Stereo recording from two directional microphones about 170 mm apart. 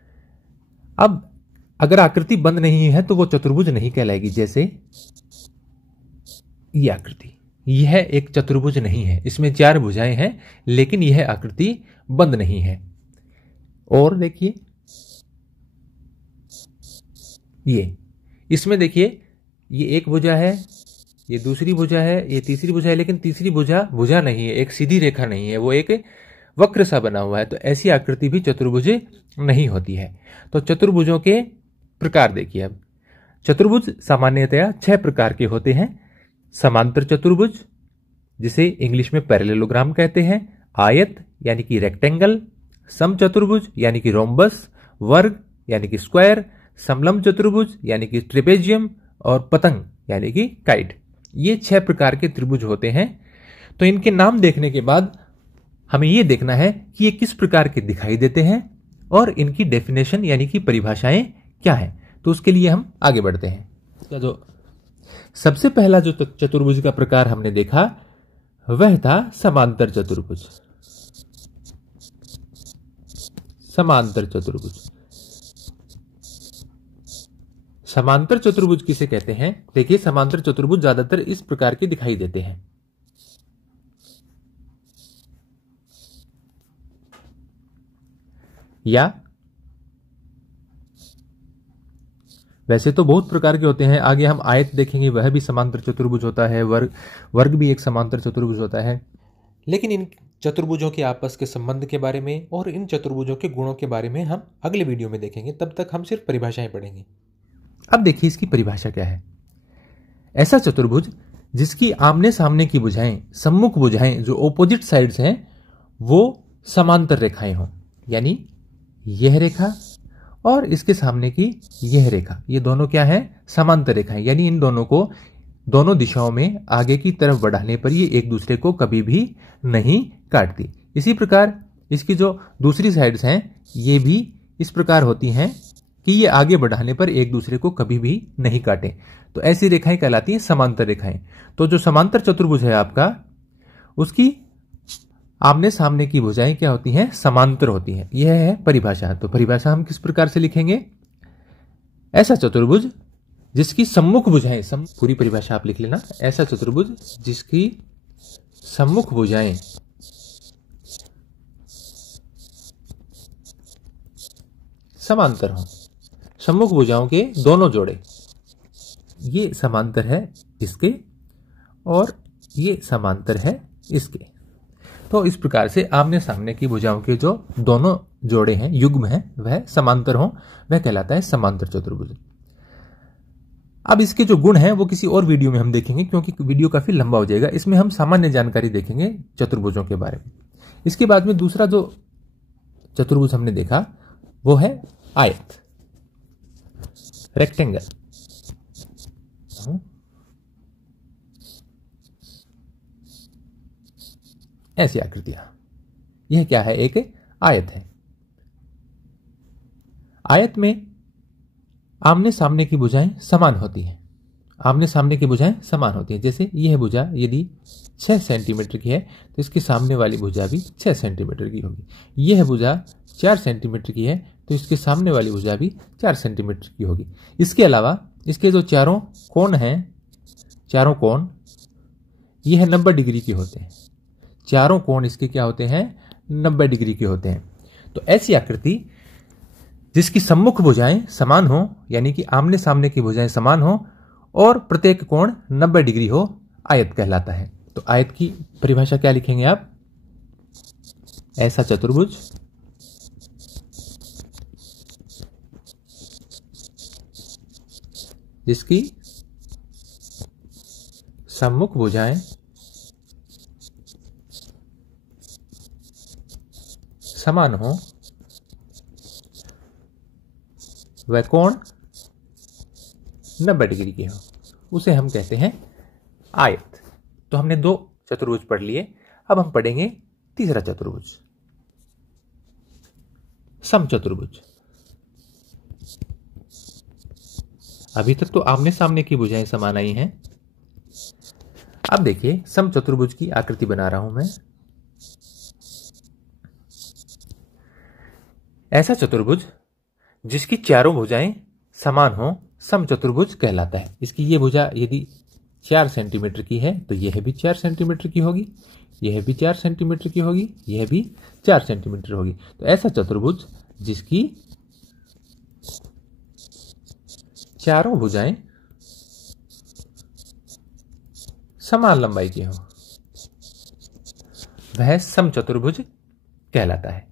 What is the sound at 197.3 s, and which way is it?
Speech, 40° left (ahead or behind).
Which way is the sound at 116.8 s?
25° left (ahead or behind).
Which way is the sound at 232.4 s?
30° left (ahead or behind).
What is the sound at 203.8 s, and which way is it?
Cricket, 60° right (ahead or behind).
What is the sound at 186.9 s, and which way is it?
Speech, 15° left (ahead or behind).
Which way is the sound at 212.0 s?
30° left (ahead or behind).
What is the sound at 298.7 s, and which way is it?
Speech, 10° left (ahead or behind).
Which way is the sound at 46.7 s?
15° left (ahead or behind).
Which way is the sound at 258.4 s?
35° left (ahead or behind).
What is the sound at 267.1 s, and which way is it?
Speech, 35° left (ahead or behind).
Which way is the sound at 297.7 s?
15° left (ahead or behind).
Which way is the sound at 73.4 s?
40° left (ahead or behind).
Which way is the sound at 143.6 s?
15° left (ahead or behind).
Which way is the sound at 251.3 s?
40° left (ahead or behind).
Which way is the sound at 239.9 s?
Centre (ahead or behind).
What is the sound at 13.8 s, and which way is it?
Speech, 20° left (ahead or behind).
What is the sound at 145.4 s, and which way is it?
Speech, 20° left (ahead or behind).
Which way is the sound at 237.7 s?
30° left (ahead or behind).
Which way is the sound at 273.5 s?
35° left (ahead or behind).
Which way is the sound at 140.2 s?
15° left (ahead or behind).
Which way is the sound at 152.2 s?
25° left (ahead or behind).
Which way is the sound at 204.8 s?
25° left (ahead or behind).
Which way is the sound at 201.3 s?
60° right (ahead or behind).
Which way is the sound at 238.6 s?
10° left (ahead or behind).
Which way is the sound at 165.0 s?
35° left (ahead or behind).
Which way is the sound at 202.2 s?
60° right (ahead or behind).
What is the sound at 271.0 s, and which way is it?
Speech, 35° left (ahead or behind).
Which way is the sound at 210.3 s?
30° left (ahead or behind).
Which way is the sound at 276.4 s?
15° left (ahead or behind).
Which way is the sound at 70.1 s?
35° left (ahead or behind).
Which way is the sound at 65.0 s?
25° left (ahead or behind).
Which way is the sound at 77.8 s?
35° left (ahead or behind).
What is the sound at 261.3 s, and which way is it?
Speech, 40° left (ahead or behind).